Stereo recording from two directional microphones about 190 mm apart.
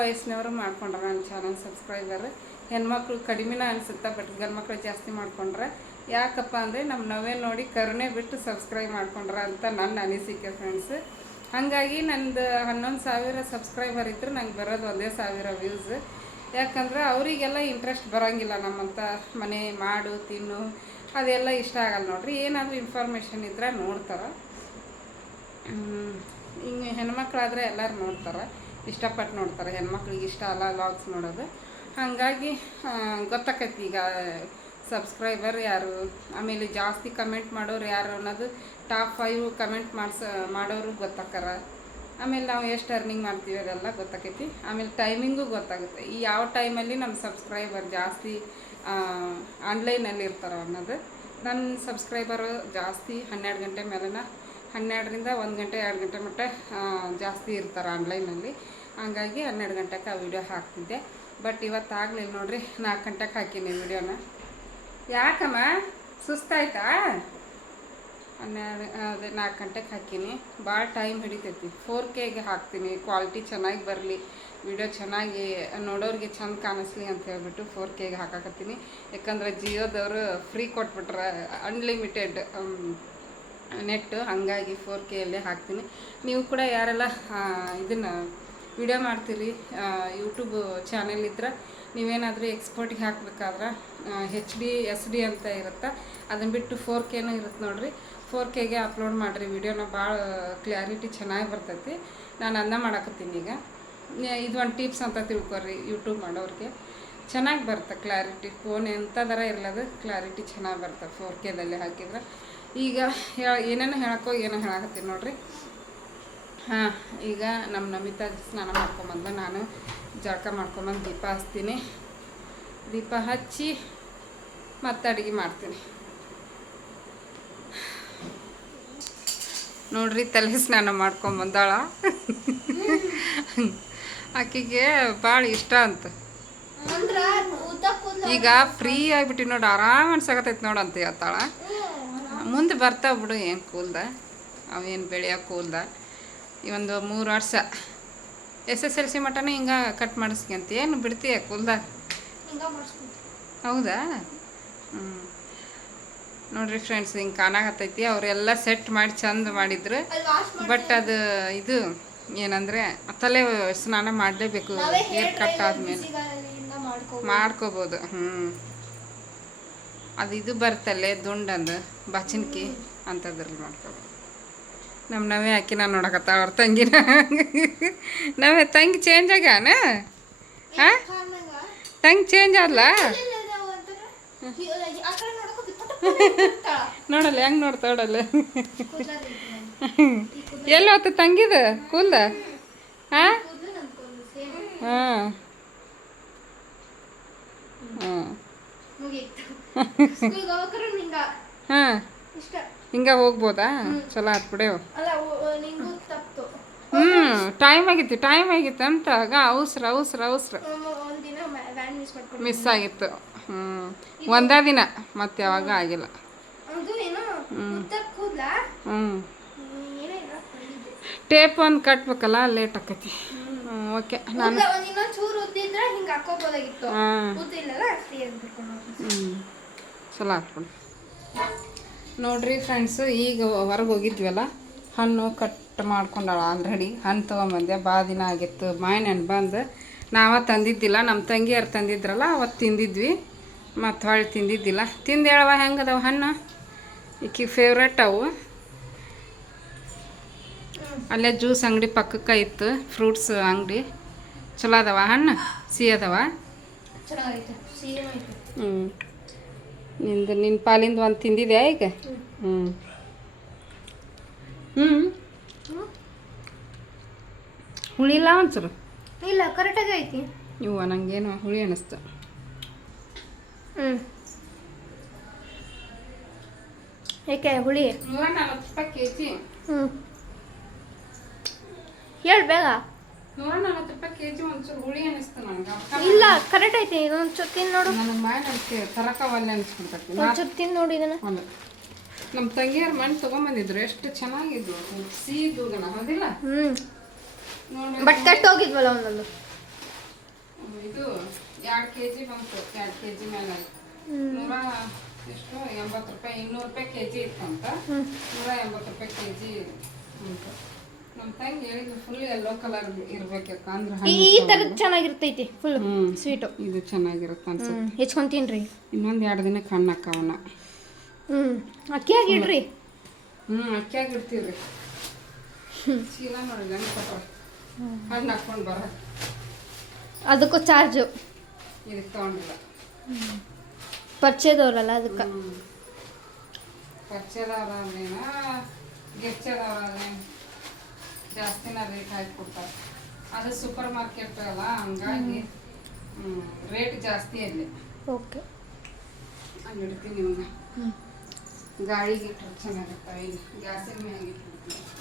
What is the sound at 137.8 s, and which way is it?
Speech, centre (ahead or behind).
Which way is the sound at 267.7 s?
15° right (ahead or behind).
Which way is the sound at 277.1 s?
10° right (ahead or behind).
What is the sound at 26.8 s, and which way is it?
A woman's voice, 10° left (ahead or behind).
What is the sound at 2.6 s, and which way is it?
A woman's voice, 10° left (ahead or behind).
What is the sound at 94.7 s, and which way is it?
A woman's voice, centre (ahead or behind).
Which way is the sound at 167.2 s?
Centre (ahead or behind).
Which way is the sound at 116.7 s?
Centre (ahead or behind).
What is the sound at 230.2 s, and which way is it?
Speech, 10° right (ahead or behind).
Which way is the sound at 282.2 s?
5° right (ahead or behind).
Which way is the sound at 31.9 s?
10° left (ahead or behind).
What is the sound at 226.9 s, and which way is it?
Speech, 10° right (ahead or behind).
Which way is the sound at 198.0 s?
5° right (ahead or behind).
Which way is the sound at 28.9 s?
10° left (ahead or behind).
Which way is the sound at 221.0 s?
5° right (ahead or behind).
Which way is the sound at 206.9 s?
5° right (ahead or behind).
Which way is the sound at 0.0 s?
10° left (ahead or behind).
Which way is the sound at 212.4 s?
5° right (ahead or behind).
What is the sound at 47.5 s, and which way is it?
A woman's voice, 10° left (ahead or behind).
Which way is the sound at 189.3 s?
Centre (ahead or behind).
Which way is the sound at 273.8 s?
5° right (ahead or behind).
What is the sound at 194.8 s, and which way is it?
Speech, 5° right (ahead or behind).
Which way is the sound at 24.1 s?
10° left (ahead or behind).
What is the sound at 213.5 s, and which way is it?
Speech, centre (ahead or behind).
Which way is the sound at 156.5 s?
Centre (ahead or behind).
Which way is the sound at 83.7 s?
5° left (ahead or behind).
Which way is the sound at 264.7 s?
20° right (ahead or behind).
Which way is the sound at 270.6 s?
10° right (ahead or behind).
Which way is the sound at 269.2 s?
5° left (ahead or behind).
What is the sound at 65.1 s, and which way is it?
A woman's voice, 10° left (ahead or behind).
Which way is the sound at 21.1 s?
10° left (ahead or behind).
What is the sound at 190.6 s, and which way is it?
Speech, 5° right (ahead or behind).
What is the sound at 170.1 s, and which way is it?
A woman's voice, centre (ahead or behind).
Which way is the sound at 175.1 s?
10° left (ahead or behind).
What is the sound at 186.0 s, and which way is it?
A woman's voice, centre (ahead or behind).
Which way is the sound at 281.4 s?
10° right (ahead or behind).